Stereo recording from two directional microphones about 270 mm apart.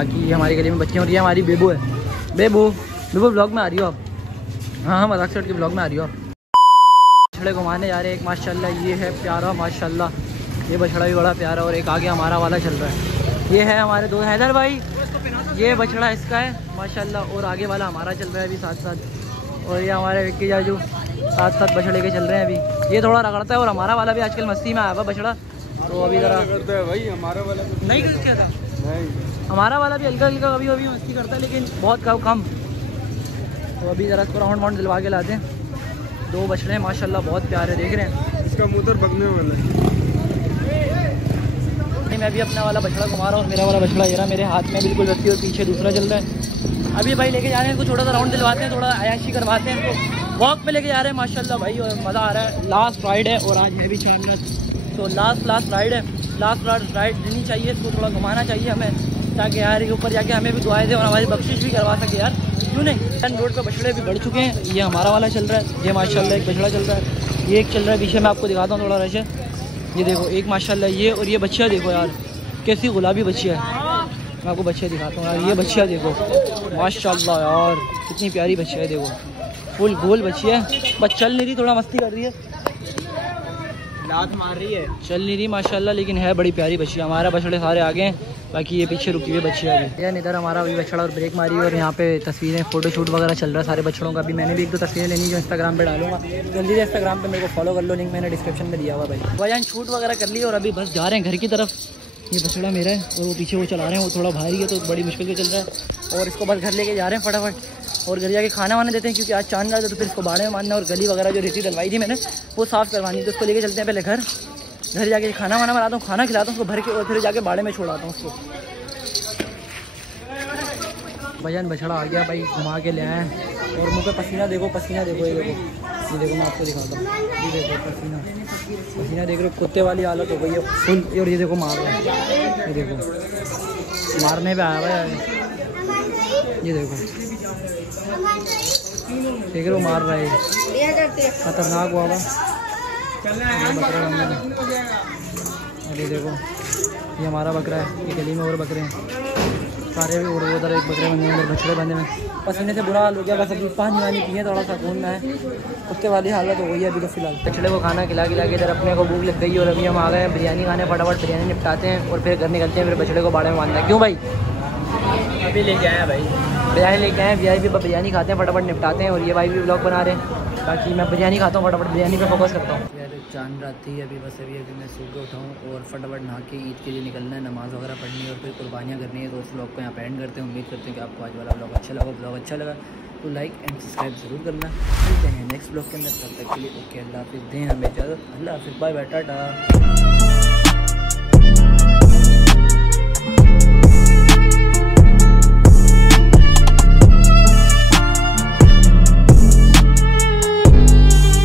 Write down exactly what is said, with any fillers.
बाकी हमारी गली में बच्चे हो रही है, हमारी बेबू है। बेबू बेबू ब्लॉग में आ रही हो आप? हाँ हाँ मजाक से के ब्लॉग में आ रही हो आप? बछड़े घुमाने जा रहे हैं एक, माशाल्लाह ये है प्यारा, माशाल्लाह ये बछड़ा भी बड़ा प्यारा, और एक आगे हमारा वाला चल रहा है। ये है हमारे दो हैदर भाई, ये बछड़ा इसका है माशाल्लाह, और आगे वाला हमारा चल रहा है अभी साथ साथ। और ये हमारे विक्की जाजू साथ साथ बछड़े के चल रहे हैं अभी। ये थोड़ा रगड़ता है और हमारा वाला भी आजकल मस्ती में आया हुआ बछड़ा, तो अभी ज़रा भाई हमारा वाला नहीं क्या था नहीं। हमारा वाला भी हल्का हल्का कभी कभी मस्ती करता है, लेकिन बहुत कम। तो अभी ज़रा इसको राउंड वाउंड दिलवा के लाते हैं। दो बछड़े हैं माशाल्लाह, बहुत प्यारे देख रहे हैं। इसका मोटर बगने वाला है। मैं भी अपना वाला बछड़ा घुमा रहा हूँ, मेरा वाला बछड़ा ये रहा मेरे हाथ में बिल्कुल रखी, और पीछे दूसरा चल रहा है। अभी भाई लेके जा रहे हैं इनको, छोटा सा राउंड दिलवाते हैं, थोड़ा अयाशी करवाते हैं इनको। वॉक पे लेके जा रहे हैं माशाल्लाह भाई, और मज़ा आ रहा है। लास्ट राइड है और आज है भी चार मिनट, तो लास्ट लास्ट राइड है। लास्ट लास्ट राइड देनी चाहिए इसको, थोड़ा घुमाना चाहिए हमें, ताकि यार के ऊपर जाके हमें भी दुआएं दें और हमारी बख्शिश भी करवा सके यार, क्यों नहीं। टन रोड पर बछड़े भी बढ़ चुके हैं। ये हमारा वाला चल रहा है, ये माशाल्लाह एक बछड़ा चल रहा है, ये एक चल रहा है पीछे, मैं आपको दिखाता हूँ थोड़ा रश है। ये देखो एक माशाल्लाह ये, और ये बच्चियाँ देखो यार कैसी गुलाबी बच्चियाँ है, मैं आपको बच्चियाँ दिखाता हूँ यार। ये बच्चियाँ देखो माशाल्लाह यार कितनी प्यारी बच्चियाँ है, देखो फुल गोल बच्चियाँ, बस चल नहीं रही, थोड़ा मस्ती कर रही है, लात मार रही है, चल नहीं रही माशाल्लाह, लेकिन है बड़ी प्यारी बच्चियाँ। हमारा बछड़े सारे आगे हैं, बाकी ये पीछे रुकी हुई बच्चियाँ भी। यार इधर हमारा वही बछड़ा और ब्रेक मारी, और यहाँ पे तस्वीरें फ़ोटो शूट वगैरह चल रहा है सारे बछड़ों का भी। मैंने भी एक दो तस्वीरें लेनी जो इंस्टाग्राम पे डालूंगा, जल्दी से इंस्टाग्राम पे मेरे को फॉलो कर लो, लिंक मैंने डिस्क्रिप्शन में दिया हुआ भाई। वहाँ शूट वगैरह कर ली और अभी बस जा रहे हैं घर की तरफ। ये बछड़ा मेरा है और वो पीछे वो चला रहे हैं, वो थोड़ा भारी है तो बड़ी मुश्किल से चल रहा है, और इसको बस घर लेके जा रहे हैं फटाफट, और घर जाके खाना वाना देते हैं, क्योंकि आज चांद रहा था तो फिर इसको बाड़े में मारना, और गली वगैरह जो रेती डलवाई थी मैंने वो साफ़ करवानी, तो उसको लेके चलते हैं पहले घर। घर जाके खाना वाना बनाता हूँ, खाना खिलाता हूँ उसको भर के, और फिर जाके बाड़े में छोड़ाता हूँ उसको। भजन बछड़ा आ गया भाई, घुमा के ले आए, और मुँह पे पसीना देखो, पसीना देखो, ये देखो, ये देखो मैं आपको दिखाता हूँ, ये देखो पसीना पसीना देख रहे हो, कुत्ते वाली हालत हो गई है फुल। और ये देखो मार रहा है, ये देखो मारने पे आया हुआ है, ये देखो देख रहे हो मार रहा है, खतरनाक हुआ हुआ। अरे देखो ये हमारा बकरा है, ये गली में और बकरे हैं सारे भी, और उधर एक बकरे बंधे हैं, बछड़े बंधे हैं। पसीने से बुरा हाल हो गया, बस अभी पानी वानी पिए, थोड़ा सा खून में है, कुत्ते वाली हालत हो गई है अभी तो फिलहाल। बछड़े को खाना खिला खिला के इधर अपने को भूख लग गई, और अभी हम आ गए हैं बिरयानी खाने, फटाफट बिरयानी निपटाते हैं और फिर घर निकलते हैं, फिर बछड़े को बाड़े में बांधना है। क्यों भाई? अभी लेके आए हैं भाई, बिरयानी लेके आए हैं, वी आई पी बिरयानी खाते हैं, फटाफट निपटाते हैं। और ये भाई भी ब्लॉग बना रहे हैं, बाकी मैं बिरयानी खाता हूँ, फटाफट बिरयानी पे फोकस करता हूँ। यार चांद रात थी अभी, बस अभी अभी मैं सो के उठाऊँ और फटाफट नहा के ईद के लिए निकलना है, नमाज़ वगैरह पढ़नी है और फिर कुर्बानियाँ करनी है। तो उस ब्लॉग को यहाँ पे एंड करते हैं। उम्मीद करते हैं कि आपको आज वाला ब्लॉग अच्छा लगा। ब्लॉग अच्छा लगा तो लाइक एंड सब्सक्राइब जरूर करना। मिलते हैं नेक्स्ट ब्लॉग के अंदर, तब तक के लिए ओके, अल्लाह हाफिज़, दें हमें इजाज़त, अल्लाह हाफिज़, बाय बाय, टाटा।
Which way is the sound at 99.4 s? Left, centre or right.
Centre.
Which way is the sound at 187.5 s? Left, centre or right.
Centre.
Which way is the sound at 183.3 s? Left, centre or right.
Centre.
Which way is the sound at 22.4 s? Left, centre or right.
Centre.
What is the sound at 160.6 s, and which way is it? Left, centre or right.
Speech, centre.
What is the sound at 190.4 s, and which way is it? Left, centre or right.
Music, centre.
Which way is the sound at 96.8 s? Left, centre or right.
Centre.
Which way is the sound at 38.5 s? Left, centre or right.
Left.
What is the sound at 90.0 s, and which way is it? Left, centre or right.
Speech, centre.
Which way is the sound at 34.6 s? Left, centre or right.
Centre.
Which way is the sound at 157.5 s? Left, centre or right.
Centre.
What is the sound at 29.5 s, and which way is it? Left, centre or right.
Speech, centre.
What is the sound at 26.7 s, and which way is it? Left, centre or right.
Speech, centre.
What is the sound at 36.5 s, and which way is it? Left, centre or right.
Speech, centre.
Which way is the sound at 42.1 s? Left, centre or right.
Centre.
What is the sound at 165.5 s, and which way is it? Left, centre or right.
Speech, centre.